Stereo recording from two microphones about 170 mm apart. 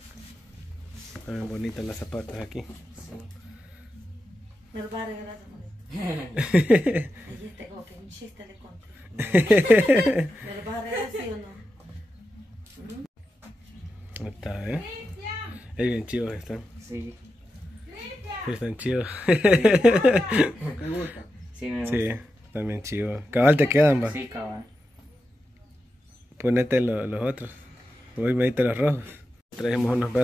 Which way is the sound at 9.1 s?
10° right (ahead or behind).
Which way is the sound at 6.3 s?
5° right (ahead or behind).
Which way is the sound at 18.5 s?
5° right (ahead or behind).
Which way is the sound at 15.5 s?
5° right (ahead or behind).